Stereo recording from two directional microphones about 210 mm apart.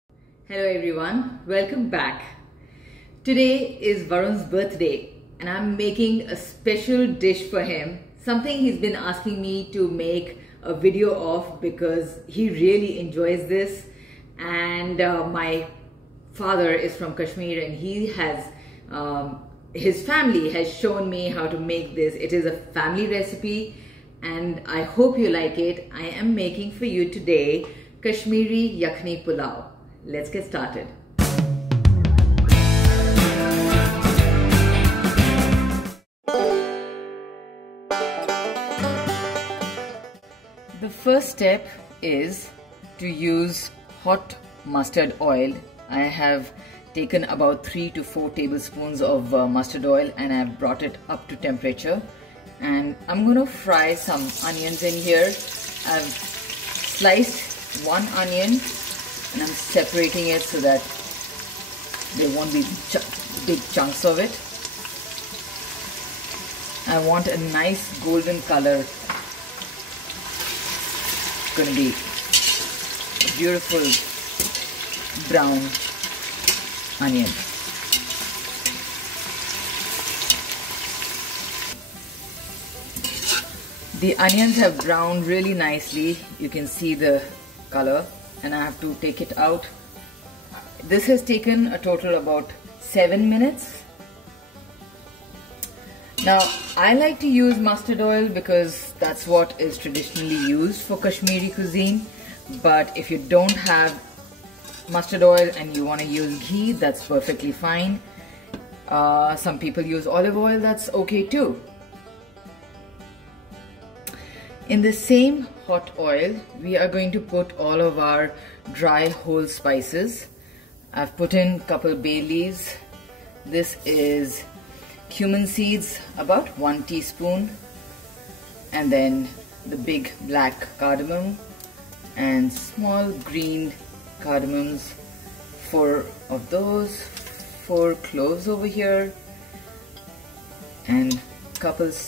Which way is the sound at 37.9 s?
Centre (ahead or behind).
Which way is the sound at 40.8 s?
50° left (ahead or behind).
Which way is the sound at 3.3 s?
Centre (ahead or behind).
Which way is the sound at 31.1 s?
Centre (ahead or behind).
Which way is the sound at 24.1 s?
5° left (ahead or behind).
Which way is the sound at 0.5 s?
5° left (ahead or behind).